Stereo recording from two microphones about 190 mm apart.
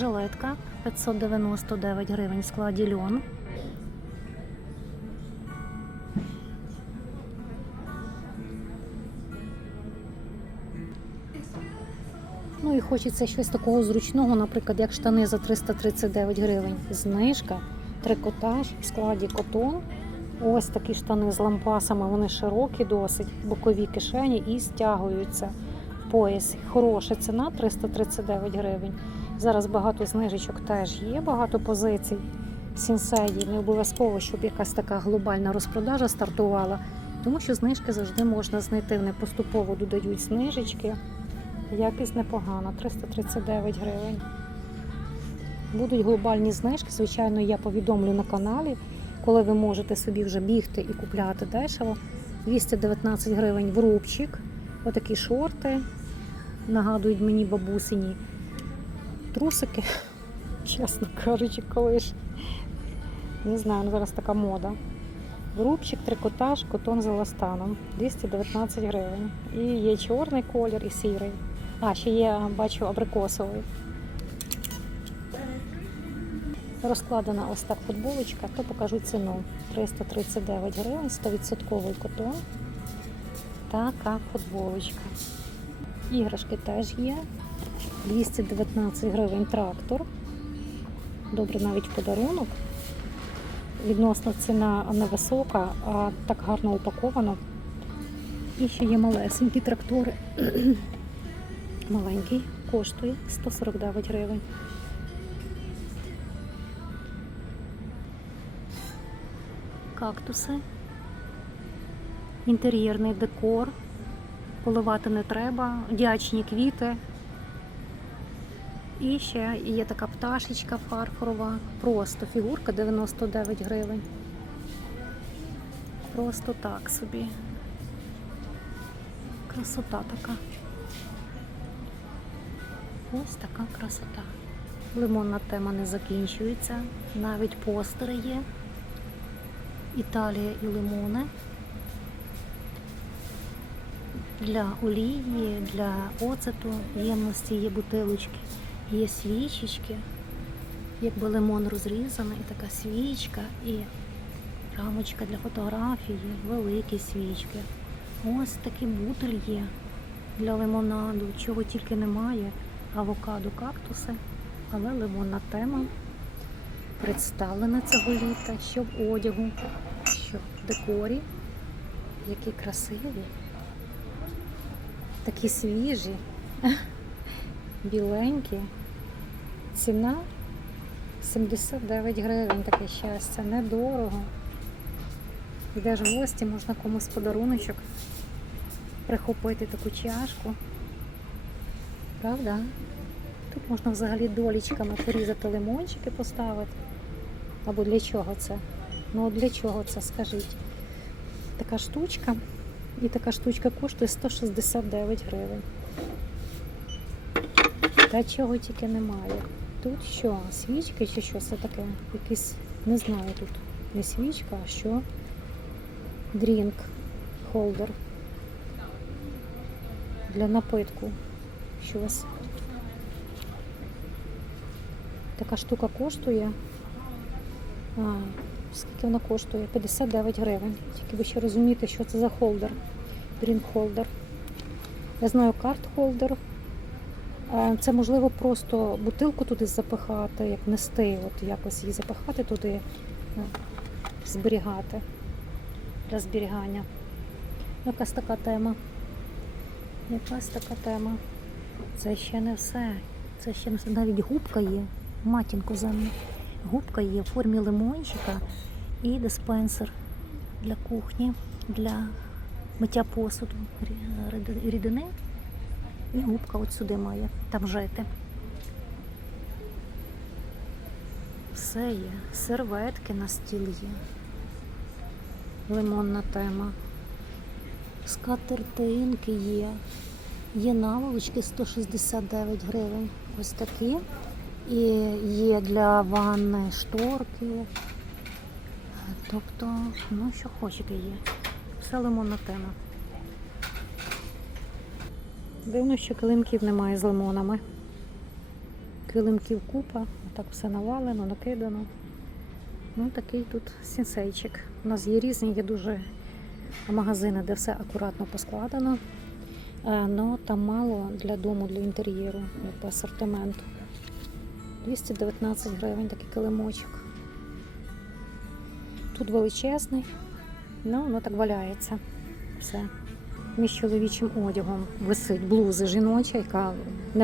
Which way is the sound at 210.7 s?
20° right (ahead or behind).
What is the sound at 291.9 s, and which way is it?
Speech, 10° right (ahead or behind).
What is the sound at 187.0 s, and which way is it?
Speech, 15° right (ahead or behind).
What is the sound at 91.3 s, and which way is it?
Speech, 5° right (ahead or behind).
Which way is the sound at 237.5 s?
20° right (ahead or behind).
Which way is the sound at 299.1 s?
15° right (ahead or behind).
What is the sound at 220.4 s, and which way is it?
A woman's voice, 15° right (ahead or behind).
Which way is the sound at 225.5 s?
20° right (ahead or behind).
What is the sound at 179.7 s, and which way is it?
Speech, 25° right (ahead or behind).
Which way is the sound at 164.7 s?
10° right (ahead or behind).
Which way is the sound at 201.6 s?
15° right (ahead or behind).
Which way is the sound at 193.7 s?
15° right (ahead or behind).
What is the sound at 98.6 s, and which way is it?
Speech, 10° right (ahead or behind).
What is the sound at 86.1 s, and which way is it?
Speech, 10° right (ahead or behind).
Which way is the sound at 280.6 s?
25° right (ahead or behind).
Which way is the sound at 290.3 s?
15° right (ahead or behind).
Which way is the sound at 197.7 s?
20° right (ahead or behind).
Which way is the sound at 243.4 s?
20° right (ahead or behind).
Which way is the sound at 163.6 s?
10° right (ahead or behind).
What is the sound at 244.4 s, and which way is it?
Speech, 15° right (ahead or behind).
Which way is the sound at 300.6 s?
10° right (ahead or behind).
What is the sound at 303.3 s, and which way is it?
Speech, 20° right (ahead or behind).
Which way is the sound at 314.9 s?
20° right (ahead or behind).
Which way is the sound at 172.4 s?
15° right (ahead or behind).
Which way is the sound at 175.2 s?
15° right (ahead or behind).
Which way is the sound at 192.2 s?
20° right (ahead or behind).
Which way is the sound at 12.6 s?
15° right (ahead or behind).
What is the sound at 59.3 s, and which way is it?
A woman's voice, 15° right (ahead or behind).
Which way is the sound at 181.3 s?
25° right (ahead or behind).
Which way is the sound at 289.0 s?
20° right (ahead or behind).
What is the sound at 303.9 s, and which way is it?
A woman's voice, 15° right (ahead or behind).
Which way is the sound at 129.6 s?
10° right (ahead or behind).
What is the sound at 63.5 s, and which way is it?
A woman's voice, 5° right (ahead or behind).